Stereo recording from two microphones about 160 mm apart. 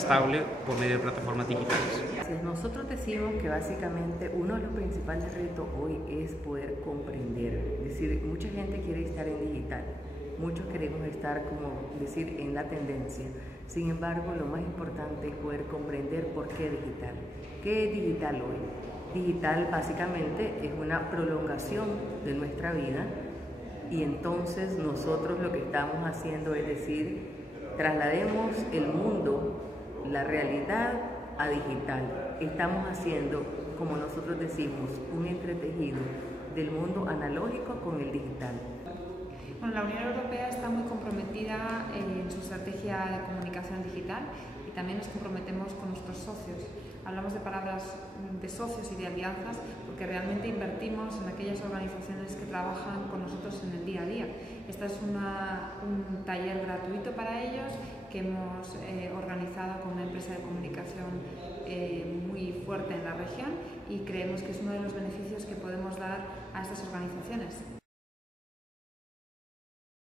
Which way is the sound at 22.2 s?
10° right (ahead or behind).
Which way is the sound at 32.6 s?
15° right (ahead or behind).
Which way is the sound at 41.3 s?
Centre (ahead or behind).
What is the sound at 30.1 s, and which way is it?
Speech, 10° right (ahead or behind).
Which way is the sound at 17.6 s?
15° right (ahead or behind).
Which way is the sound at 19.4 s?
10° right (ahead or behind).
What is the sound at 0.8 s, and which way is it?
A man's voice, centre (ahead or behind).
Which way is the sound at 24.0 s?
15° right (ahead or behind).